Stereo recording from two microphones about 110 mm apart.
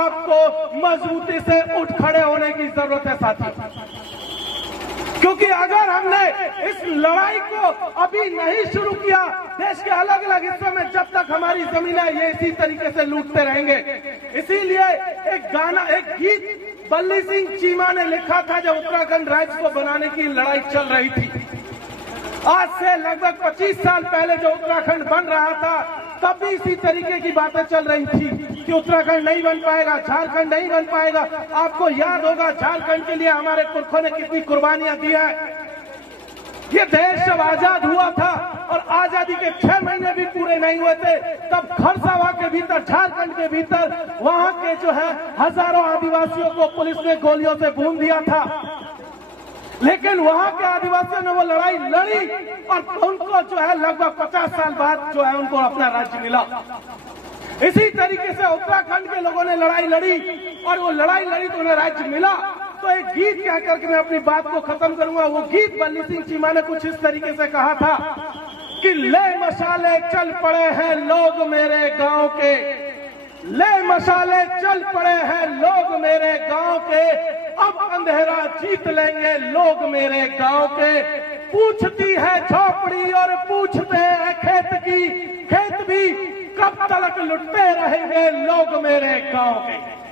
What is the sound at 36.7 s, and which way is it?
A man's voice, 35° left (ahead or behind).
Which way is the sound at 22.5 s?
35° left (ahead or behind).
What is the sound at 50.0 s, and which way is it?
A man's voice, 30° left (ahead or behind).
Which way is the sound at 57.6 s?
30° left (ahead or behind).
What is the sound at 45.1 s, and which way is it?
A man's voice, 30° left (ahead or behind).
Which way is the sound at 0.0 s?
30° left (ahead or behind).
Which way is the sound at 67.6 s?
30° left (ahead or behind).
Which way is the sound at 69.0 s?
30° left (ahead or behind).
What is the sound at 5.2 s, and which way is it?
A man's voice, 30° left (ahead or behind).